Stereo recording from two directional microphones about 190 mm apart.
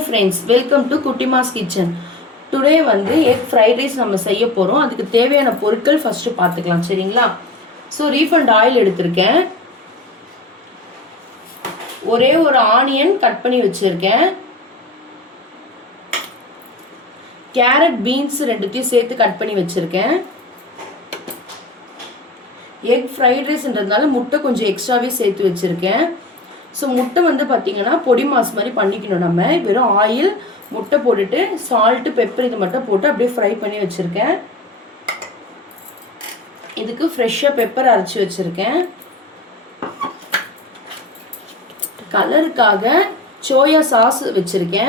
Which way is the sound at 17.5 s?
25° right (ahead or behind).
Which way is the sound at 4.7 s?
25° right (ahead or behind).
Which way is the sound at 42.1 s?
25° right (ahead or behind).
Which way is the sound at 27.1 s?
30° right (ahead or behind).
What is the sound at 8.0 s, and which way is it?
A woman's voice, 35° right (ahead or behind).